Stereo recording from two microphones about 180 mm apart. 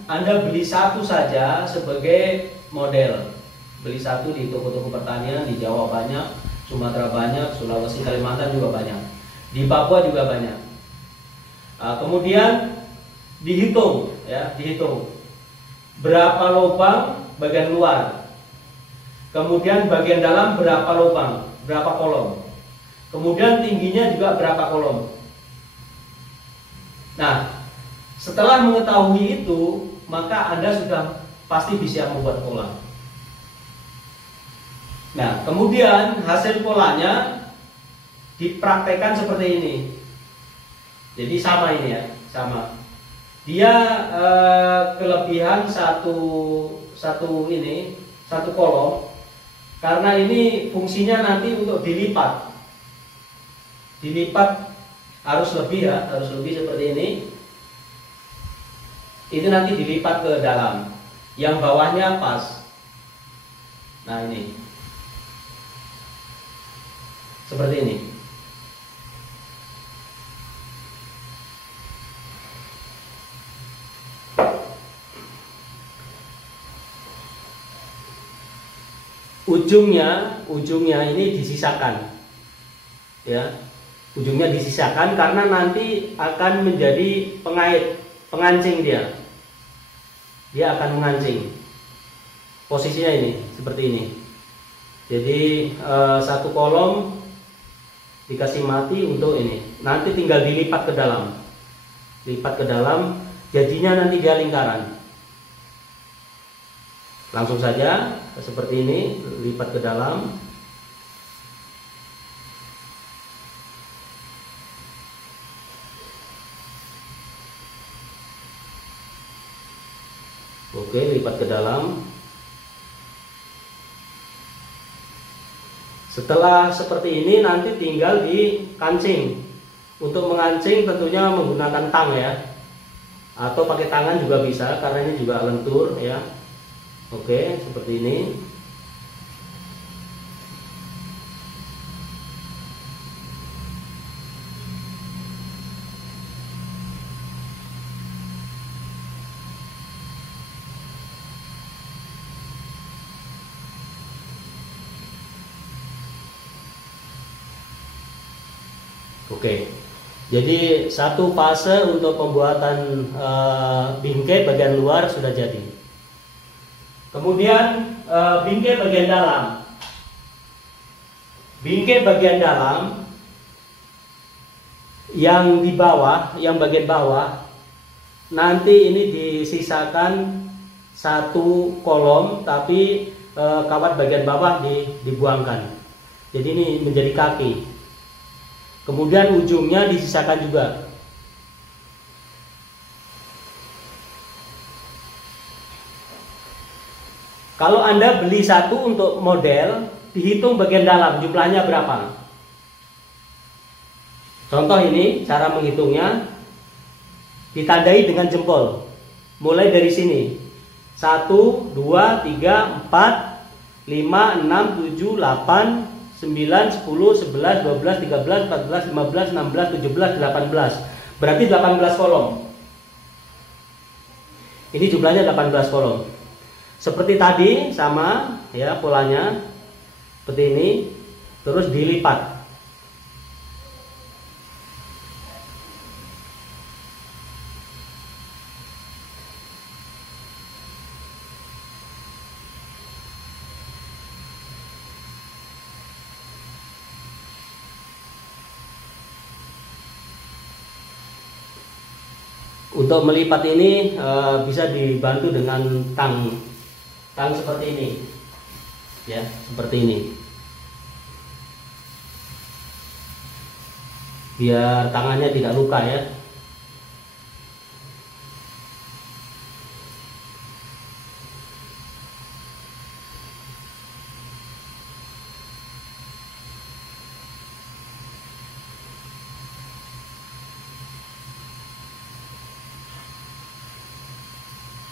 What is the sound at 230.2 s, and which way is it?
Speech, 15° left (ahead or behind).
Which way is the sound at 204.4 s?
5° left (ahead or behind).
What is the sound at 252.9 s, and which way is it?
Speech, 20° left (ahead or behind).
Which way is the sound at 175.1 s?
20° left (ahead or behind).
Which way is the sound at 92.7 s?
10° left (ahead or behind).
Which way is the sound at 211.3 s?
10° left (ahead or behind).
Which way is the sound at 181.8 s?
20° left (ahead or behind).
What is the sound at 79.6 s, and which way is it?
Speech, 15° left (ahead or behind).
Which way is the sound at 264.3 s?
10° left (ahead or behind).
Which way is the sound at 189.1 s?
20° left (ahead or behind).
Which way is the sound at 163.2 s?
20° left (ahead or behind).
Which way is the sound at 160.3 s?
25° left (ahead or behind).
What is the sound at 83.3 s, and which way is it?
Speech, 15° left (ahead or behind).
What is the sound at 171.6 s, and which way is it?
Speech, 5° left (ahead or behind).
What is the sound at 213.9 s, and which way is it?
Speech, 10° left (ahead or behind).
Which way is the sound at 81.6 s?
15° left (ahead or behind).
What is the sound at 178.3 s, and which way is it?
Speech, 20° left (ahead or behind).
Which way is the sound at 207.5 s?
10° left (ahead or behind).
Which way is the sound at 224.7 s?
15° left (ahead or behind).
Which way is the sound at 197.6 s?
15° left (ahead or behind).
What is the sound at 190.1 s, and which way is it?
Speech, 25° left (ahead or behind).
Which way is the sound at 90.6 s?
15° left (ahead or behind).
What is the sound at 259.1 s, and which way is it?
Speech, centre (ahead or behind).